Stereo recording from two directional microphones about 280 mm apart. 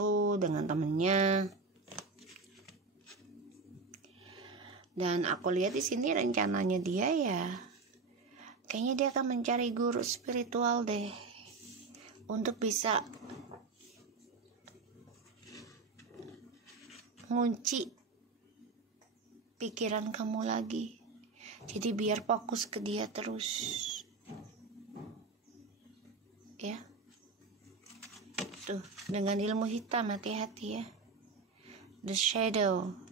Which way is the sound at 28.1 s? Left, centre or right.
Centre.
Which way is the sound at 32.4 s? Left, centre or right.
Right.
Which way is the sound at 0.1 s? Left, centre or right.
Right.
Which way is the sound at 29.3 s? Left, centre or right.
Right.